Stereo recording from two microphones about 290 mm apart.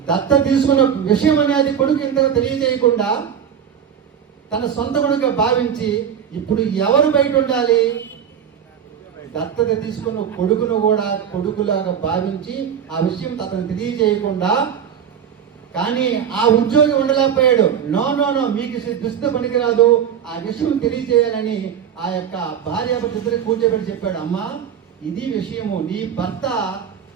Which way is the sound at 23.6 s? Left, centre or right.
Centre.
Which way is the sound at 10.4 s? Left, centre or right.
Left.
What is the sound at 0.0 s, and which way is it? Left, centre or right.
A man's voice, centre.